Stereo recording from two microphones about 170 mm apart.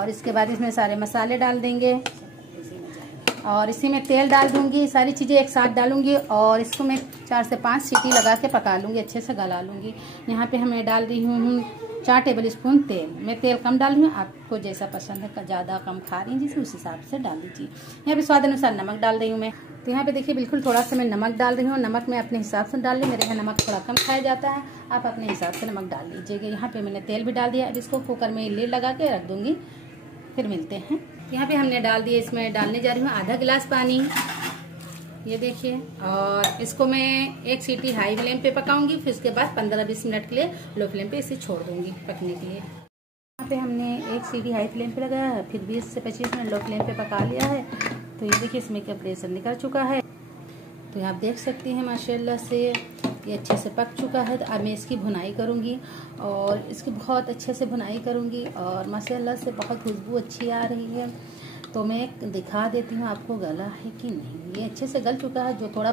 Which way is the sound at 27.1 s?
30° right (ahead or behind).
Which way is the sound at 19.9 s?
20° right (ahead or behind).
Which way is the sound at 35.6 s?
70° right (ahead or behind).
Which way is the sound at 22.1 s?
20° right (ahead or behind).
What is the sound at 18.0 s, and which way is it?
A woman's voice, 25° right (ahead or behind).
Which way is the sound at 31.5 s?
55° right (ahead or behind).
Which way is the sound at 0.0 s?
20° right (ahead or behind).